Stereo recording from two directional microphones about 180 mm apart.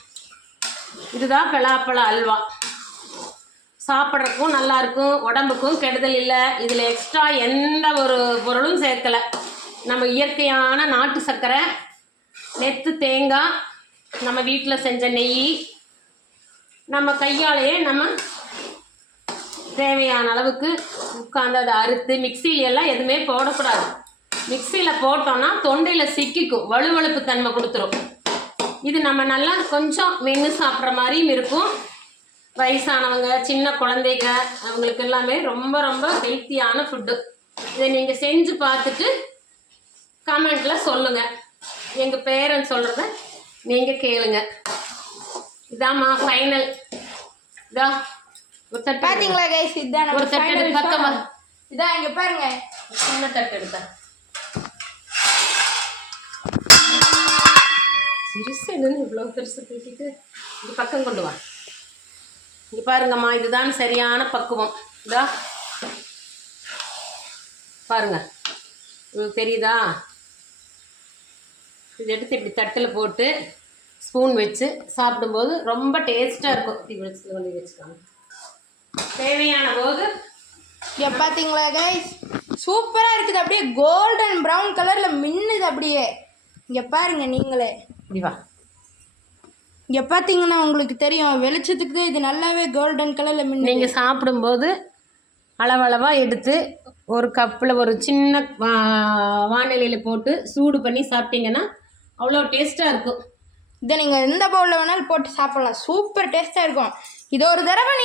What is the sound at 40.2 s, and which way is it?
A woman's voice, 20° left (ahead or behind).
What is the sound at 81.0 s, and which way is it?
A woman's voice, 25° left (ahead or behind).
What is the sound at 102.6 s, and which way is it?
A woman's voice, 40° right (ahead or behind).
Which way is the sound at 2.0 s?
Centre (ahead or behind).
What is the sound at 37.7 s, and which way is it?
A woman's voice, 25° left (ahead or behind).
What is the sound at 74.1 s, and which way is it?
A woman's voice, 10° left (ahead or behind).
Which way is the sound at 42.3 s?
10° left (ahead or behind).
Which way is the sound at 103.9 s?
25° left (ahead or behind).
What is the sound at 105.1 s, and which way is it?
Speech, 35° left (ahead or behind).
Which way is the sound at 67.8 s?
15° right (ahead or behind).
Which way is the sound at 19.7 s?
10° left (ahead or behind).